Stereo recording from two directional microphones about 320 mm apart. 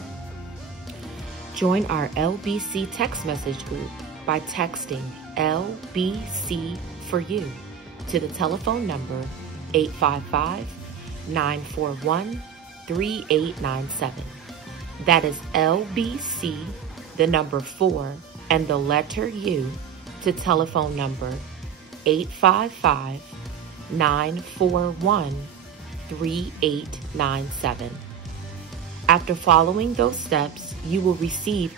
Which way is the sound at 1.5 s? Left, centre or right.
Centre.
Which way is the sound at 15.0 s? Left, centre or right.
Centre.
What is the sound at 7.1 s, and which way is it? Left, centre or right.
Speech, right.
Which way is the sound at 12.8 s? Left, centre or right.
Centre.